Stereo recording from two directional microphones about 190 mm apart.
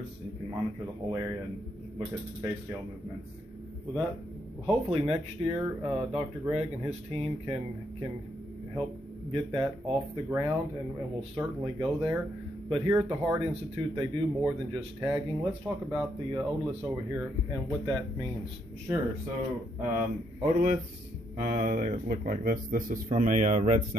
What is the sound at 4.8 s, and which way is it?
Speech, 30° right (ahead or behind).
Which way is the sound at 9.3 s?
30° right (ahead or behind).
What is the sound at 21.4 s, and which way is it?
Speech, 45° right (ahead or behind).